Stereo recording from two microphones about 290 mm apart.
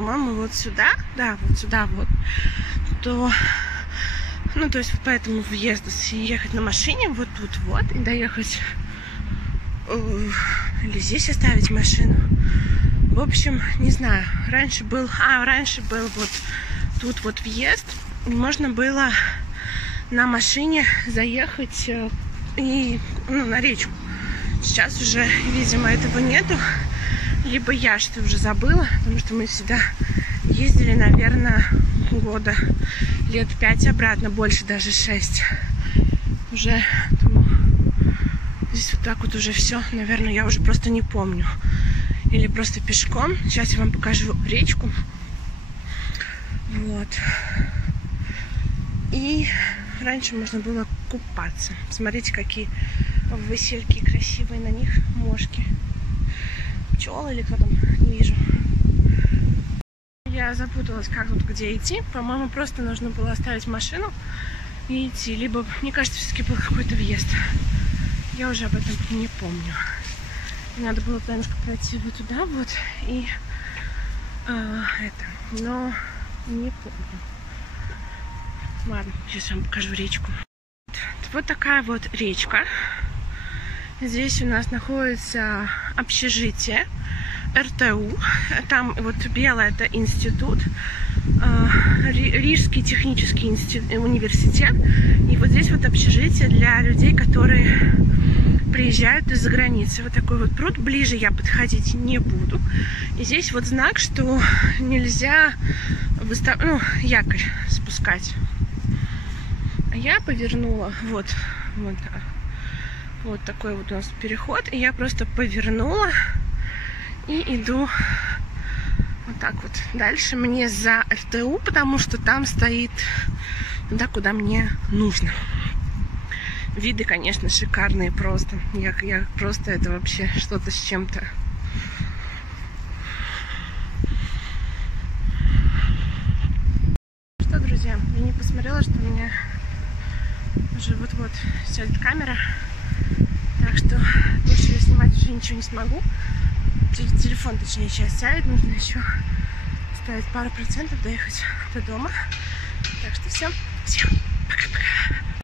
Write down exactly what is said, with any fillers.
по-моему, вот сюда, да, вот сюда вот, то, ну, то есть вот по этому въезду ехать на машине, вот тут вот, и доехать, или здесь оставить машину. В общем, не знаю, раньше был, а, раньше был вот тут вот въезд, и можно было на машине заехать и, ну, на речку. Сейчас уже, видимо, этого нету. Либо я что-то уже забыла, потому что мы сюда ездили, наверное, года лет пять обратно, больше даже шесть. Уже ну, здесь вот так вот уже все, наверное, я уже просто не помню. Или просто пешком. Сейчас я вам покажу речку. Вот. И раньше можно было купаться. Смотрите, какие васильки красивые, на них мошки. Пчелы или кто там, не вижу. Я запуталась, как тут где идти. По-моему, просто нужно было оставить машину и идти. Либо, мне кажется, все-таки был какой-то въезд. Я уже об этом не помню. Надо было немножко пройти вот туда вот и э, это. Но не помню. Ладно, сейчас я вам покажу речку. Вот такая вот речка. Здесь у нас находится общежитие эр тэ у. Там вот белое — это институт, Рижский технический институт, университет. И вот здесь вот общежитие для людей, которые приезжают из-за границы. Вот такой вот пруд. Ближе я подходить не буду. И здесь вот знак, что нельзя выстав... ну, якорь спускать. А я повернула вот, вот так. Вот такой вот у нас переход. И я просто повернула и иду вот так вот дальше мне за эр тэ у, потому что там стоит туда, куда мне нужно. Виды, конечно, шикарные просто. Я, я просто это вообще что-то с чем-то. Что, друзья, я не посмотрела, что у меня уже вот-вот сядет камера. Так что больше я снимать уже ничего не смогу. Телефон, точнее, сейчас сядет. Нужно еще ставить пару процентов, доехать до дома. Так что все. Всем пока-пока.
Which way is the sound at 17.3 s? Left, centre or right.
Centre.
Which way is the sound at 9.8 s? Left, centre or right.
Centre.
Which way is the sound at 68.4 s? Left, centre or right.
Centre.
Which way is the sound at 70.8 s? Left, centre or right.
Centre.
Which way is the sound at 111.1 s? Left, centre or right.
Centre.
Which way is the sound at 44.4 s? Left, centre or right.
Centre.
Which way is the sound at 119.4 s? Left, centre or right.
Centre.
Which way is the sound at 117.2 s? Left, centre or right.
Centre.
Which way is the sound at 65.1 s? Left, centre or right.
Centre.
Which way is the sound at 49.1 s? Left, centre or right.
Centre.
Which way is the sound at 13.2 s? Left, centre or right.
Centre.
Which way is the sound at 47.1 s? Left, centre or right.
Centre.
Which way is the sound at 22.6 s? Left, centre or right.
Centre.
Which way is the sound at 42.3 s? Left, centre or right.
Centre.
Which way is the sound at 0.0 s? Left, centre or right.
Centre.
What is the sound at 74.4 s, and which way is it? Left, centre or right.
Speech, centre.